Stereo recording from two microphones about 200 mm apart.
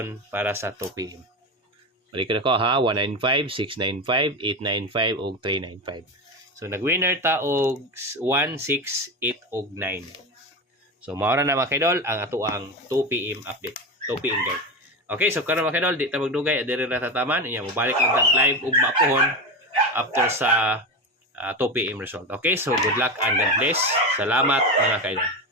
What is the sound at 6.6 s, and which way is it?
Speech, 10° right (ahead or behind).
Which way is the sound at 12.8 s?
15° right (ahead or behind).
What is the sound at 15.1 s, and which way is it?
Speech, 10° right (ahead or behind).